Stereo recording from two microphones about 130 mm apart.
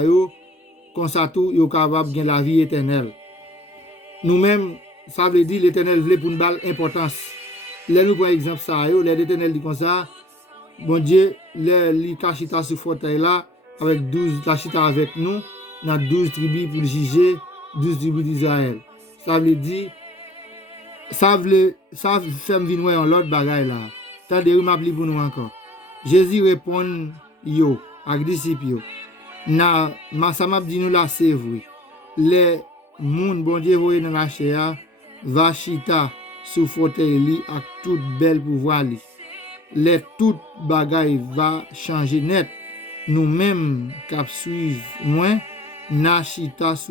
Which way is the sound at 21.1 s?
70° left (ahead or behind).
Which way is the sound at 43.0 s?
80° left.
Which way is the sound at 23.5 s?
65° left (ahead or behind).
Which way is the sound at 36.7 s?
65° left (ahead or behind).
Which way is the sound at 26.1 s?
65° left (ahead or behind).